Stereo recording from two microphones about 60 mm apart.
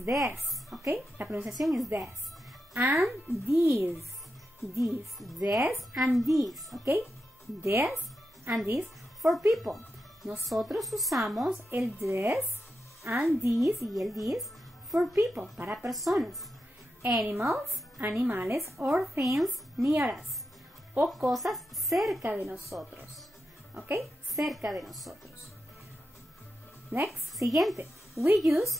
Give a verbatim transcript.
this, okay? La pronunciación es this. And this, this, this and this, okay? This and this for people. Nosotros usamos el this and this y el this for people, para personas. Animals, animales, or things near us, o cosas cerca de nosotros, ok, cerca de nosotros. Next, siguiente. We use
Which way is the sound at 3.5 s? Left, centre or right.
Right.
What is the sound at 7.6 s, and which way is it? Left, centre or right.
A child's voice, right.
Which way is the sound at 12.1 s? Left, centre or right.
Right.